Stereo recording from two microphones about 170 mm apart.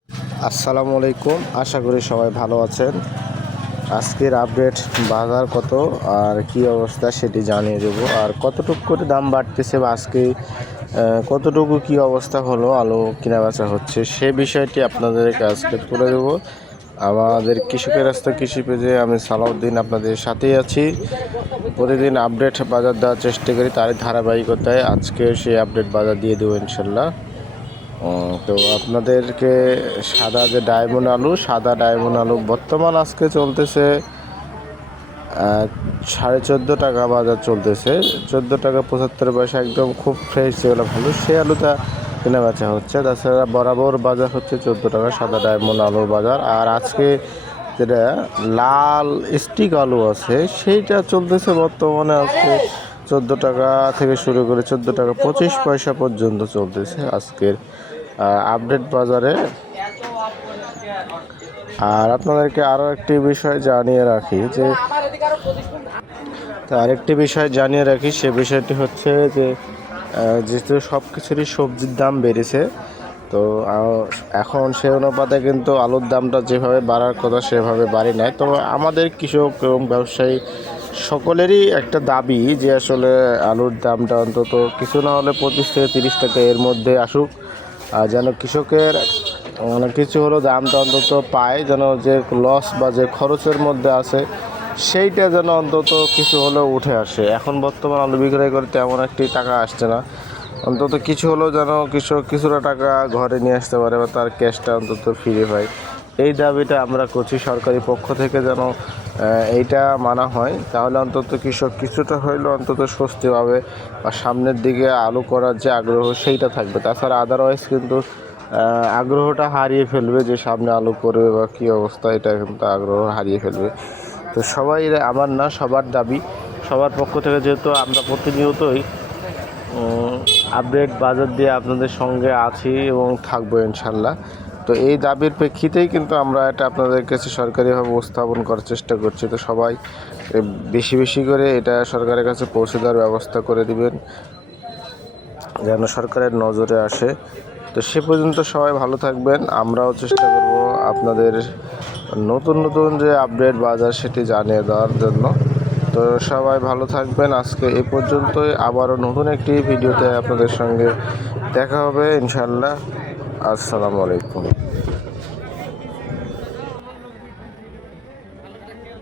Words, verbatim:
আসসালামু আলাইকুম, আশা করি সবাই ভালো আছেন। আজকের আপডেট বাজার কত আর কি অবস্থা সেটি জানিয়ে দেব, আর কতটুকু করে দাম বাড়তেছে বা আজকে কতটুকু কি অবস্থা হলো আলু কেনা বেচা হচ্ছে সে বিষয়টি আপনাদেরকে আজকে তুলে দেব। আমাদের কৃষকের রাস্তা কৃষি পেজে আমি সালাউদ্দিন আপনাদের সাথেই আছি। প্রতিদিন আপডেট বাজার দেওয়ার চেষ্টা করি, তারই ধারাবাহিকতায় আজকে সেই আপডেট বাজার দিয়ে দেবো ইনশাল্লাহ। তো আপনাদেরকে সাদা যে ডায়মন্ড আলু সাদা ডায়মন্ড আলু বর্তমান আজকে চলতেছে সাড়ে চোদ্দো টাকা বাজার চলতেছে, চোদ্দো টাকা পঁচাত্তর পয়সা, একদম খুব ফ্রেশ যেগুলো ভালো সেই আলুটা কেনা বেচা হচ্ছে। তাছাড়া বরাবর বাজার হচ্ছে চোদ্দো টাকা সাদা ডায়মন্ড আলুর বাজার। আর আজকে যেটা লাল স্টিক আলু আছে সেইটা চলতেছে বর্তমানে আজকে চোদ্দো টাকা থেকে শুরু করে চোদ্দো টাকা পঁচিশ পয়সা পর্যন্ত চলতেছে আজকের আপডেট বাজারে। আর আপনাদেরকে আরও একটি বিষয় জানিয়ে রাখি যে আরেকটি বিষয় জানিয়ে রাখি সে বিষয়টি হচ্ছে যে যেহেতু সব কিছুরই সবজির দাম বেড়েছে, তো এখন সে অনুপাতে কিন্তু আলুর দামটা যেভাবে বাড়ার কথা সেভাবে বাড়ি নেয়। তো আমাদের কৃষক এবং ব্যবসায়ী সকলেরই একটা দাবি যে আসলে আলুর দামটা অন্তত কিছু না হলে পঁচিশ থেকে তিরিশ টাকা এর মধ্যে আসুক, যেন কৃষকের মানে কিছু হলো দামটা অন্তত পায়, যেন যে লস বা যে খরচের মধ্যে আছে সেইটা যেন অন্তত কিছু হলেও উঠে আসে। এখন বর্তমান আলু বিক্রয় করে তেমন একটি টাকা আসছে না, অন্তত কিছু হলেও যেন কৃষক কিছুটা টাকা ঘরে নিয়ে আসতে পারে বা তার ক্যাশটা অন্তত ফিরে পায়, এই দাবিটা আমরা করছি সরকারি পক্ষ থেকে যেন এইটা মানা হয়। তাহলে অন্তত কৃষক কিছুটা হইলেও অন্তত স্বস্তি পাবে বা সামনের দিকে আলু করার যে আগ্রহ সেইটা থাকবে। তাছাড়া আদারওয়াইজ কিন্তু আগ্রহটা হারিয়ে ফেলবে যে সামনে আলু করবে বা কী অবস্থা, এটা কিন্তু আগ্রহ হারিয়ে ফেলবে। তো সবাই আমার না সবার দাবি, সবার পক্ষ থেকে যেহেতু আমরা প্রতিনিয়তই আপডেট বাজার দিয়ে আপনাদের সঙ্গে আছি এবং থাকবো ইনশাল্লাহ। তো এই দাবির প্রেক্ষিতেই কিন্তু আমরা এটা আপনাদের কাছে সরকারিভাবে উপস্থাপন করার চেষ্টা করছি। তো সবাই বেশি বেশি করে এটা সরকারের কাছে পৌঁছে দেওয়ার ব্যবস্থা করে দিবেন যেন সরকারের নজরে আসে। তো সে পর্যন্ত সবাই ভালো থাকবেন, আমরাও চেষ্টা করব আপনাদের নতুন নতুন যে আপডেট বাজার সেটি জানিয়ে দেওয়ার জন্য। তো সবাই ভালো থাকবেন, আজকে এই পর্যন্তই। আবারও নতুন একটি ভিডিওতে আপনাদের সঙ্গে দেখা হবে ইনশাল্লাহ। আসসালামু আলাইকুম।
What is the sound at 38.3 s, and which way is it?
Speech, 15° right (ahead or behind).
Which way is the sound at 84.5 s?
15° right (ahead or behind).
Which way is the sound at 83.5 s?
10° right (ahead or behind).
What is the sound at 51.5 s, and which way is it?
Speech, 20° right (ahead or behind).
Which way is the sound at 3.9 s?
15° left (ahead or behind).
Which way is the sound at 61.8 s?
15° right (ahead or behind).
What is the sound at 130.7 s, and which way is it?
Speech, 5° left (ahead or behind).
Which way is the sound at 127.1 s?
5° left (ahead or behind).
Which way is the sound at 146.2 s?
5° left (ahead or behind).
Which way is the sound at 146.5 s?
20° left (ahead or behind).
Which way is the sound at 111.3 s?
10° left (ahead or behind).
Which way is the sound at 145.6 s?
15° left (ahead or behind).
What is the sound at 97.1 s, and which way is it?
Speech, centre (ahead or behind).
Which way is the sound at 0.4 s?
35° left (ahead or behind).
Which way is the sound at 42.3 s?
20° right (ahead or behind).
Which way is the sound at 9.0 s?
10° right (ahead or behind).